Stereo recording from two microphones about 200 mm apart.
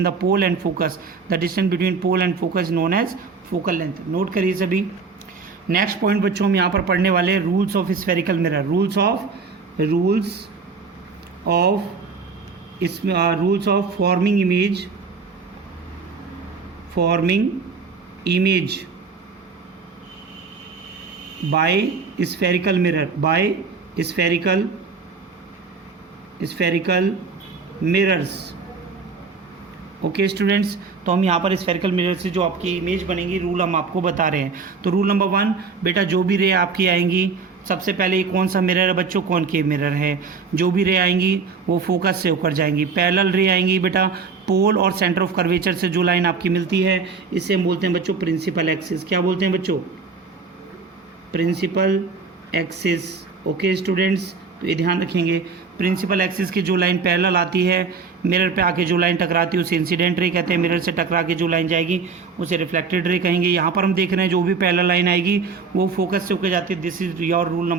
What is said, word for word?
the pole and focus. The distance between pole and focus is known as focal length. Note करिए सभी. Next point बच्चों हम यहाँ पर पढ़ने वाले rules of spherical mirror. Rules of rules of इसमें rules of forming image forming image by spherical mirror bye spherical spherical mirrors. Okay students, तो हम यहाँ पर स्फेरिकल मिरर से जो आपकी इमेज बनेगी रूल हम आपको बता रहे हैं. तो रूल नंबर वन, बेटा जो भी रे आपकी आएंगी सबसे पहले ये कौन सा मिरर है बच्चों, कॉनकेव मिरर है. जो भी रे आएंगी वो फोकस से होकर जाएंगी. पैरेलल रे आएंगी बेटा पोल और सेंटर ऑफ कर्वेचर से जो लाइन आपकी मिलती है इसे हम बोलते हैं बच्चों प्रिंसिपल एक्सिस. क्या बोलते हैं बच्चों, प्रिंसिपल एक्सिस. ओके स्टूडेंट्स, तो ये ध्यान रखेंगे. प्रिंसिपल एक्सिस की जो लाइन पैरेलल आती है मिरर पे आके जो लाइन टकराती है उसे इंसिडेंट रे कहते हैं. मिरर से टकरा के जो लाइन जाएगी उसे रिफ्लेक्टेड रे कहेंगे. यहाँ पर हम देख रहे हैं जो भी पैरेलल लाइन आएगी वो फोकस से होकर जाती है. This is your rule number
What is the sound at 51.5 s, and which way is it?
A man's voice, 55° right (ahead or behind).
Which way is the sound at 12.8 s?
55° right (ahead or behind).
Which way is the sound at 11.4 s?
55° right (ahead or behind).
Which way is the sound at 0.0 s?
50° right (ahead or behind).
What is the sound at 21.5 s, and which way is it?
Speech, 55° right (ahead or behind).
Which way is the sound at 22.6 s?
55° right (ahead or behind).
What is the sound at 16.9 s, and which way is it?
Speech, 55° right (ahead or behind).